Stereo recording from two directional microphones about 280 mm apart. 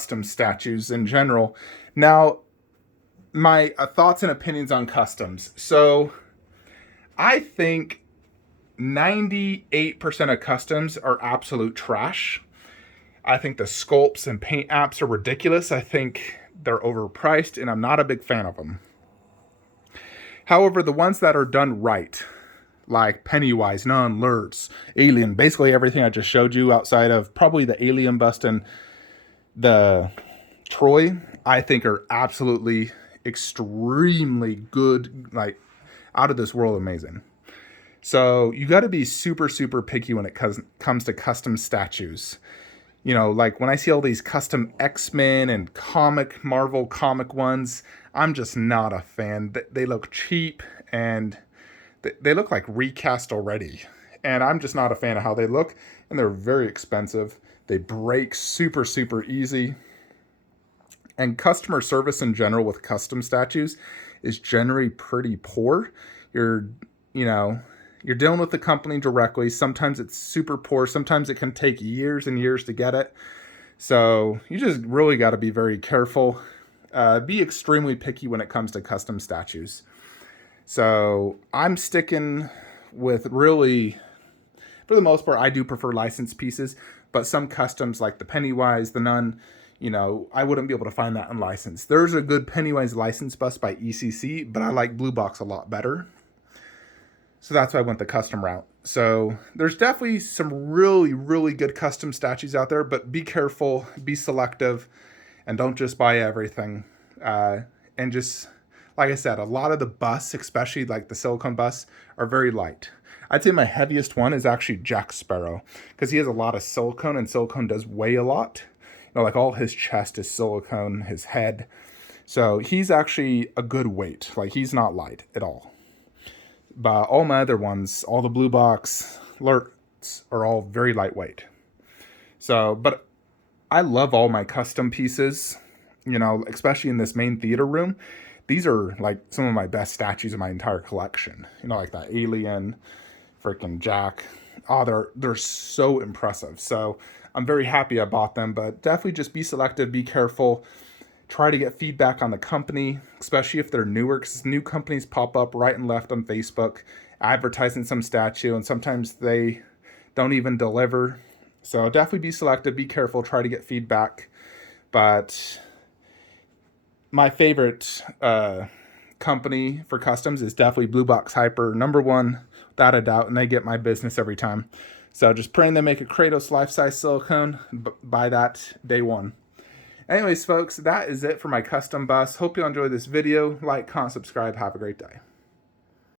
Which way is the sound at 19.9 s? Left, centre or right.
Centre.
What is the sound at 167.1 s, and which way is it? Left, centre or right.
Speech, centre.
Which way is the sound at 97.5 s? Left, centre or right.
Centre.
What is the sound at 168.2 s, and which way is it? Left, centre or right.
Speech, centre.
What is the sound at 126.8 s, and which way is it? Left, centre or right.
Speech, centre.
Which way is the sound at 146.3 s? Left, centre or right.
Left.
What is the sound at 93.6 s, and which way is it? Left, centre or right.
Speech, centre.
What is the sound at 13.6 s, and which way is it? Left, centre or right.
Speech, centre.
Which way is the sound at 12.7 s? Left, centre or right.
Centre.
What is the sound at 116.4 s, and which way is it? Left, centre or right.
Speech, centre.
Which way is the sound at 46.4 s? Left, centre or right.
Centre.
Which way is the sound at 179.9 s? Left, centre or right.
Centre.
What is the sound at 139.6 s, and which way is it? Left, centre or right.
Speech, centre.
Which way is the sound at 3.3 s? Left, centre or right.
Centre.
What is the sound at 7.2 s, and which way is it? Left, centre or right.
Speech, centre.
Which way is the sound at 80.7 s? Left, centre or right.
Centre.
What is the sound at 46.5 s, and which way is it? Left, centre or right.
Speech, centre.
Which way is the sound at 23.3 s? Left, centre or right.
Centre.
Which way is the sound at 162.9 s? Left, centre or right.
Centre.